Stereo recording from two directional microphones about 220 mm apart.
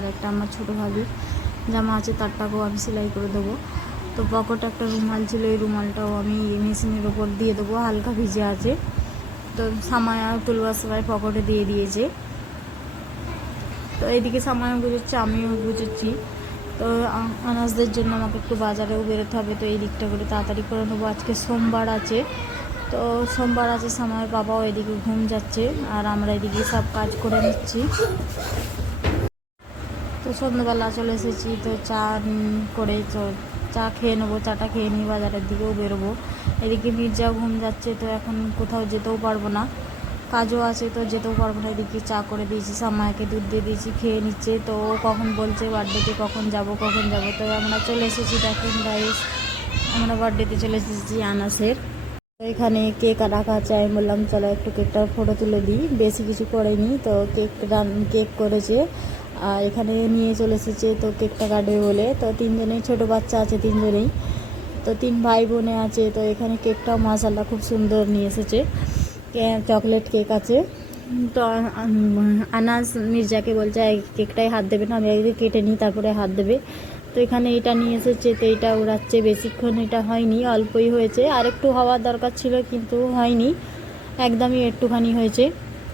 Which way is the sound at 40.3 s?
15° right (ahead or behind).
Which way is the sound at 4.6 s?
15° right (ahead or behind).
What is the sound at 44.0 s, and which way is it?
A woman's voice, 10° right (ahead or behind).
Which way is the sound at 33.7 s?
10° right (ahead or behind).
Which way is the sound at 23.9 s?
10° right (ahead or behind).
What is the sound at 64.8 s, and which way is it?
Speech, 15° right (ahead or behind).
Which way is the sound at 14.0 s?
10° right (ahead or behind).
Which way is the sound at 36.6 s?
10° right (ahead or behind).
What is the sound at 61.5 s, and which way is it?
A woman's voice, 15° right (ahead or behind).